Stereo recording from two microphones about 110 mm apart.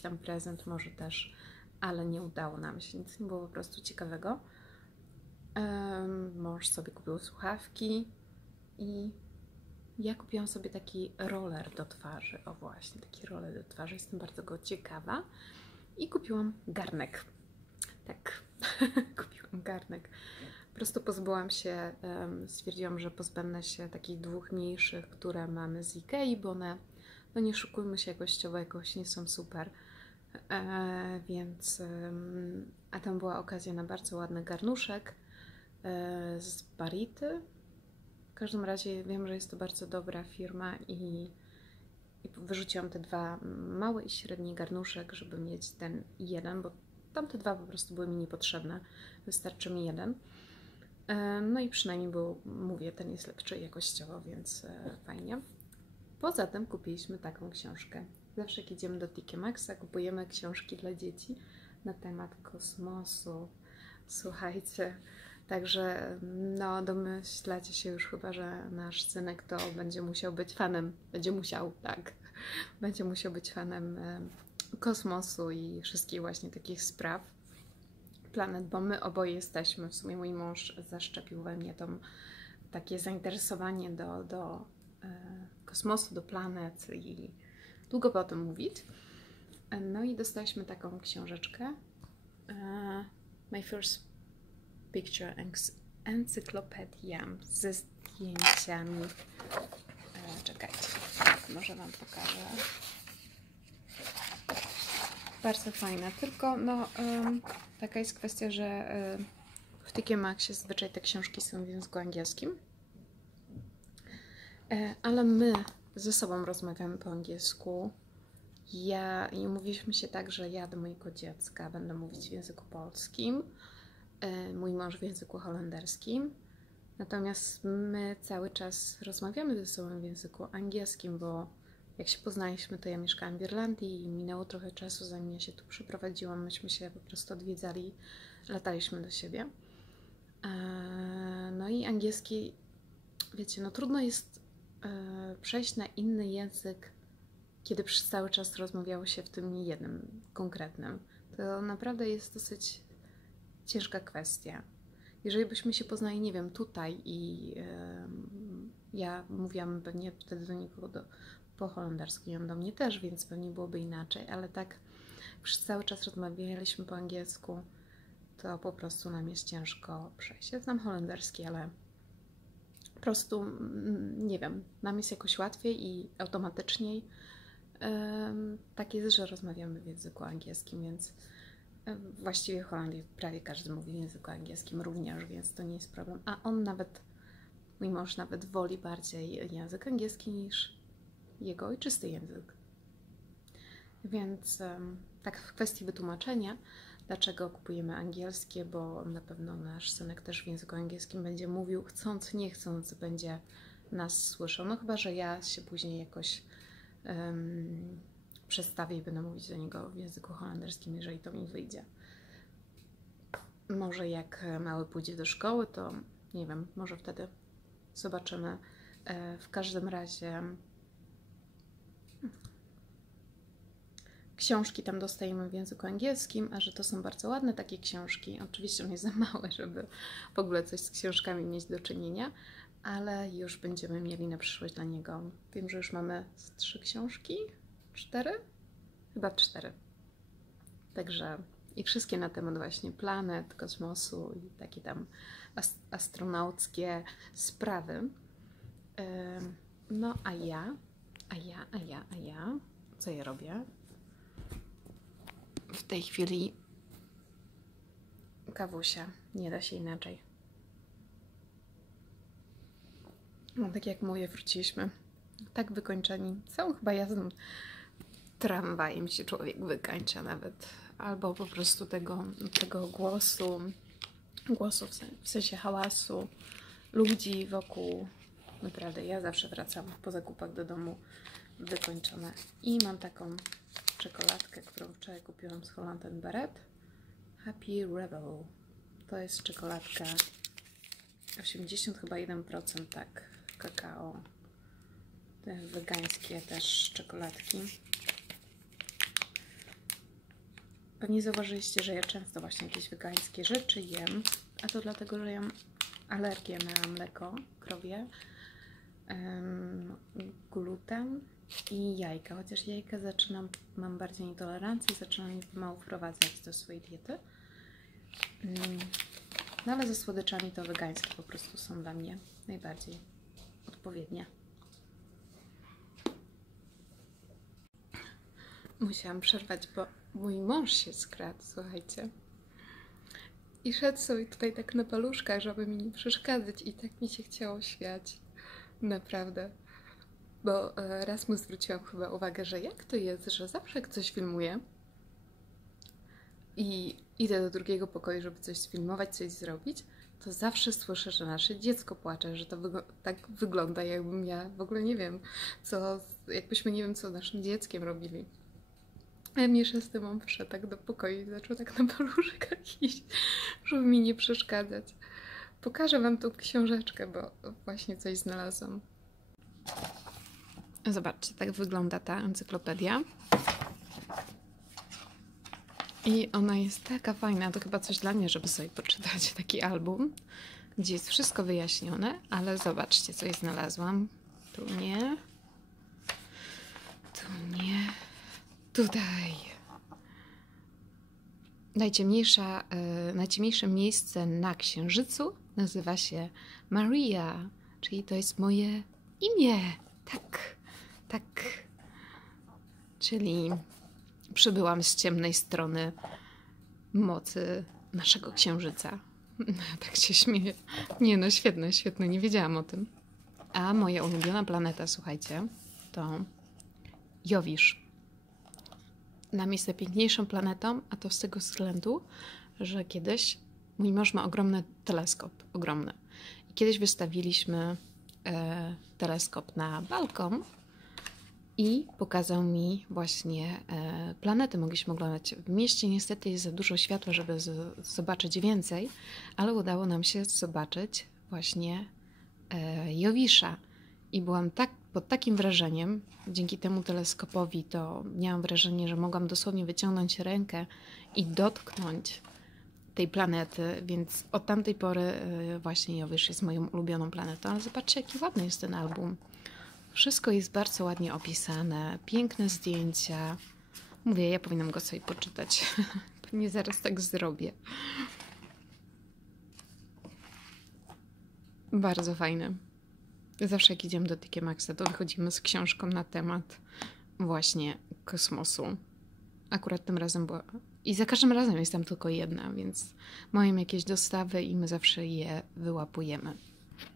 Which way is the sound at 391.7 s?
5° right (ahead or behind).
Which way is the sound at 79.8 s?
10° right (ahead or behind).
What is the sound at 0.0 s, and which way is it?
Speech, 5° left (ahead or behind).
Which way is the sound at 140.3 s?
5° left (ahead or behind).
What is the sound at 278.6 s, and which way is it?
Speech, 5° right (ahead or behind).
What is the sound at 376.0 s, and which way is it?
Speech, centre (ahead or behind).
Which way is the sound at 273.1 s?
5° left (ahead or behind).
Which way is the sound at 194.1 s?
10° left (ahead or behind).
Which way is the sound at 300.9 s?
5° left (ahead or behind).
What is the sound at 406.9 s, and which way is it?
Speech, 5° left (ahead or behind).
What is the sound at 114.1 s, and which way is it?
Speech, 5° left (ahead or behind).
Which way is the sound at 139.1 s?
Centre (ahead or behind).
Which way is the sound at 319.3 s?
10° left (ahead or behind).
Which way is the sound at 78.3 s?
5° right (ahead or behind).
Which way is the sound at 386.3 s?
5° right (ahead or behind).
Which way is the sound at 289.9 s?
10° left (ahead or behind).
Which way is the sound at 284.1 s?
20° left (ahead or behind).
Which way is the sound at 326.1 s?
Centre (ahead or behind).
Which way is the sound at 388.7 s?
Centre (ahead or behind).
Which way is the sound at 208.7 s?
5° left (ahead or behind).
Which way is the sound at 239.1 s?
15° left (ahead or behind).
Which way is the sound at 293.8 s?
5° right (ahead or behind).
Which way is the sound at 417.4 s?
Centre (ahead or behind).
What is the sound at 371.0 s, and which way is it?
Speech, centre (ahead or behind).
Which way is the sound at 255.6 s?
5° left (ahead or behind).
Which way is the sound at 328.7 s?
15° left (ahead or behind).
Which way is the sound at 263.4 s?
Centre (ahead or behind).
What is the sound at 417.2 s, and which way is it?
Speech, 5° left (ahead or behind).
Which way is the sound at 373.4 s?
30° left (ahead or behind).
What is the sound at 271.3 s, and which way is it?
Speech, 20° right (ahead or behind).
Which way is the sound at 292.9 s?
5° right (ahead or behind).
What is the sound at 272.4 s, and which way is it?
Speech, centre (ahead or behind).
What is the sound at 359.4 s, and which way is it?
Speech, centre (ahead or behind).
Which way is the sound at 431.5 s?
5° left (ahead or behind).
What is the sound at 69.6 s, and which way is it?
A woman's voice, centre (ahead or behind).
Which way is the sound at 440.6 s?
Centre (ahead or behind).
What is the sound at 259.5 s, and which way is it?
Speech, 10° left (ahead or behind).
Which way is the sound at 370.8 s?
Centre (ahead or behind).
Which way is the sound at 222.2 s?
Centre (ahead or behind).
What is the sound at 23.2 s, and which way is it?
A woman's voice, centre (ahead or behind).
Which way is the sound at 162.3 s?
Centre (ahead or behind).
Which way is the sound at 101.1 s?
25° left (ahead or behind).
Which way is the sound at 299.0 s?
20° left (ahead or behind).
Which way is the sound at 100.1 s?
5° left (ahead or behind).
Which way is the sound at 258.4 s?
10° right (ahead or behind).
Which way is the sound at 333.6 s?
10° left (ahead or behind).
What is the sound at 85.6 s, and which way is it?
Speech, 5° right (ahead or behind).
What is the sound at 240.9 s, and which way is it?
A woman's voice, 10° left (ahead or behind).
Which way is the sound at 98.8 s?
15° right (ahead or behind).